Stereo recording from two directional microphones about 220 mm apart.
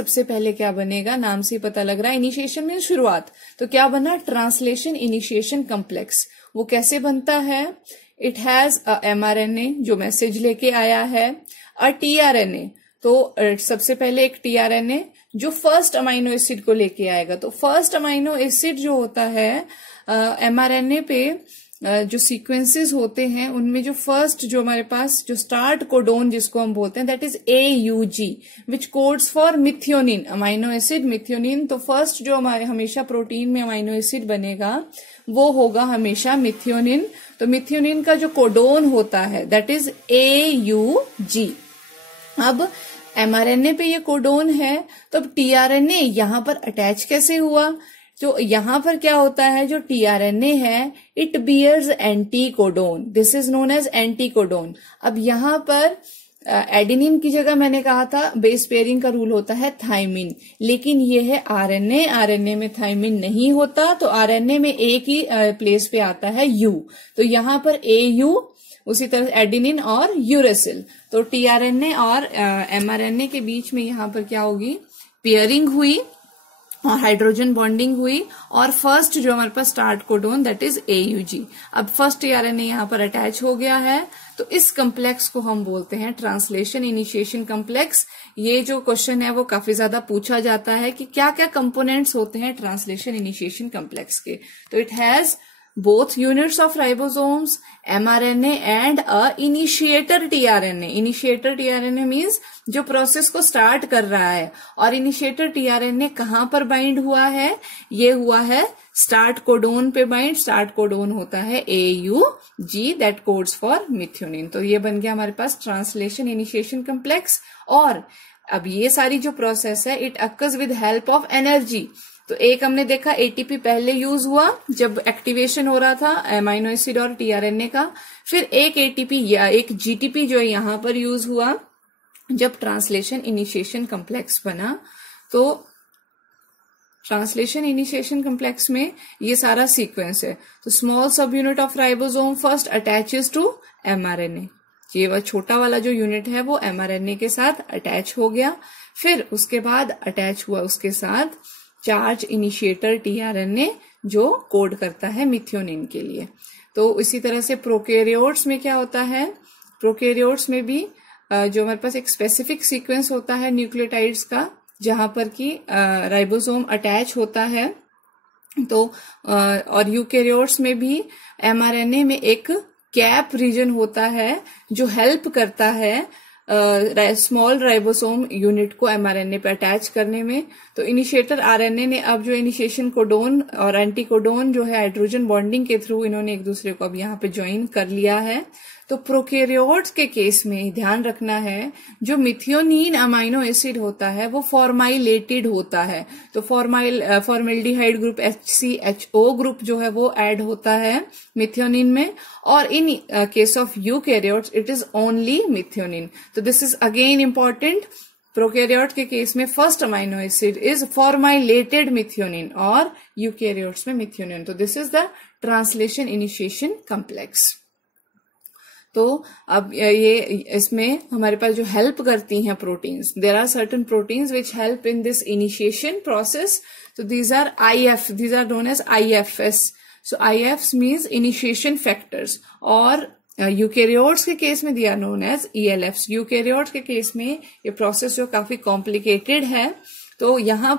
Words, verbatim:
सबसे पहले क्या बनेगा, नाम से पता लग रहा है इनिशिएशन में शुरुआत, तो क्या बना, ट्रांसलेशन इनिशिएशन कॉम्प्लेक्स। वो कैसे बनता है, इट हैज अ एमआरएनए जो मैसेज लेके आया है, अ टीआरएनए, तो सबसे पहले एक टीआरएनए जो फर्स्ट अमाइनो एसिड को लेके आएगा। तो फर्स्ट अमाइनो एसिड जो होता है एमआरएनए पे Uh, जो सीक्वेंसेस होते हैं उनमें जो फर्स्ट जो हमारे पास जो स्टार्ट कोडोन जिसको हम बोलते हैं that is a you ji which codes for methionine, amino acid methionine. तो फर्स्ट जो हमारे हमेशा प्रोटीन में अमाइनो एसिड बनेगा वो होगा हमेशा मिथियोनिन। तो मिथियोनिन का जो कोडोन होता है दैट इज ए यू जी। अब एमआरएनए पे ये कोडोन है, तो अब टीआरएनए यहां पर अटैच कैसे हुआ, तो यहां पर क्या होता है, जो टीआरएनए है it bears anti codon, this is known as anti codon. अब यहां पर एडेनिन की जगह मैंने कहा था बेस पेयरिंग का रूल होता है थाइमिन, लेकिन ये है आरएनए, आरएनए में थाइमिन नहीं होता, तो आरएनए में ए की प्लेस पे आता है यू, तो यहां पर ए यू, उसी तरह एडेनिन और यूरेसिल। तो टीआरएनए और एमआरएनए के बीच में यहां पर क्या होगी, पेयरिंग हुई और हाइड्रोजन बॉन्डिंग हुई, और फर्स्ट जो हमारे पास start codon that is AUG. अब फर्स्ट टीआरएनए यहां पर अटैच हो गया है, तो इस कम्प्लेक्स को हम बोलते हैं ट्रांसलेशन इनिशिएशन कम्प्लेक्स। ये जो क्वेश्चन है वो काफी ज्यादा पूछा जाता है कि क्या क्या कंपोनेंट्स होते हैं ट्रांसलेशन इनिशिएशन कम्प्लेक्स के। तो it has both units of ribosomes, mRNA and a initiator tRNA. Initiator tRNA means जो प्रोसेस को स्टार्ट कर रहा है, और इनिशिएटर tRNA कहां पर बाइंड हुआ है, ये हुआ है स्टार्ट कोडोन पे बाइंड। स्टार्ट कोडोन होता है ए you ji that codes for methionine. तो ये बन गया हमारे पास ट्रांसलेशन इनिशिएशन कम्प्लेक्स। और अब ये सारी जो प्रोसेस है it occurs with help of energy. तो एक हमने देखा एटीपी पहले यूज हुआ जब एक्टिवेशन हो रहा था अमाइनो एसिड और टीआरएनए का, फिर एक एटीपी या एक जीटीपी जो यहां पर यूज हुआ जब ट्रांसलेशन इनिशिएशन कम्प्लेक्स बना। तो ट्रांसलेशन इनिशिएशन कम्प्लेक्स में ये सारा सीक्वेंस है। तो स्मॉल सब unit of ribosome first attaches to mRNA, ये वह छोटा वाला जो यूनिट है वो एमआरएनए के साथ अटैच हो गया, फिर उसके बाद अटैच हुआ उसके साथ चार्ज इनिशिएटर टीआरएनए जो कोड करता है मिथियोनिन के लिए। तो इसी तरह से प्रोकैरियोट्स में क्या होता है, प्रोकैरियोट्स में भी जो हमारे पास एक स्पेसिफिक सीक्वेंस होता है न्यूक्लियोटाइड्स का जहां पर कि राइबोसोम अटैच होता है। तो और यूकैरियोट्स में भी एमआरएनए में एक कैप रीजन होता है जो हेल्प करता है स्मॉल uh, राइबोसोम यूनिट को एमआरएनए पे अटैच करने में। तो इनिशिएटर आरएनए ने अब जो इनिशिएशन कोडोन और एंटी कोडोन जो है हाइड्रोजन बॉन्डिंग के थ्रू इन्होंने एक दूसरे को अब यहाँ पे ज्वाइन कर लिया है। तो प्रोकैरियोट्स के केस में ध्यान रखना है जो मिथियोनिन अमाइनो एसिड होता है वो फॉर्माइलेटेड होता है। तो formyl formaldehyde group H C H O group जो है वो ऐड होता है मिथियोनिन में, और in case of eukaryotes it is only methionine. तो this is again important, prokaryote के केस में first amino acid is फॉर्माइलेटेड methionine और यूकैरियोट्स में मिथियोनिन। तो this is the translation initiation complex. तो अब ये इसमें हमारे पास जो हेल्प करती हैं proteins, there are certain proteins which help in this initiation process. तो these are I F, these are known as I F S. So I F means initiation factors, और यूकैरियोट्स के केस में they are known as E L F. Eukaryotes के case में ये process जो काफी complicated है, तो यहाँ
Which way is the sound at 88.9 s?
60° left (ahead or behind).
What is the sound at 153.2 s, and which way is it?
Speech, 45° left (ahead or behind).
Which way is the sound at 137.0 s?
50° left (ahead or behind).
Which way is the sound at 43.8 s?
35° left (ahead or behind).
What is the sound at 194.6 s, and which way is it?
Speech, 50° left (ahead or behind).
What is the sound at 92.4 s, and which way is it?
Speech, 40° left (ahead or behind).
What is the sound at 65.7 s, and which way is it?
A woman's voice, 25° left (ahead or behind).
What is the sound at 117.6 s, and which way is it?
Speech, 50° left (ahead or behind).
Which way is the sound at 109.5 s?
55° left (ahead or behind).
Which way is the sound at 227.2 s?
60° left (ahead or behind).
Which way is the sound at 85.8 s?
55° left (ahead or behind).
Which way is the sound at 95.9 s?
65° left (ahead or behind).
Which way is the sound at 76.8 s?
85° left.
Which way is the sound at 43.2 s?
35° left (ahead or behind).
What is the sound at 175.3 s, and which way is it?
Speech, 40° left (ahead or behind).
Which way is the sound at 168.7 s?
45° left (ahead or behind).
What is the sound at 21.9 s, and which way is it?
Speech, 35° left (ahead or behind).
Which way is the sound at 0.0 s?
35° left (ahead or behind).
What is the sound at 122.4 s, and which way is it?
Speech, 45° left (ahead or behind).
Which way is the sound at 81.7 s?
85° left.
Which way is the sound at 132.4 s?
40° left (ahead or behind).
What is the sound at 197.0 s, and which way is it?
A woman's voice, 50° left (ahead or behind).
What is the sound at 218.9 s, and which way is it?
Speech, 50° left (ahead or behind).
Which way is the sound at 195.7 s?
40° left (ahead or behind).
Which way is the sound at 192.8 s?
50° left (ahead or behind).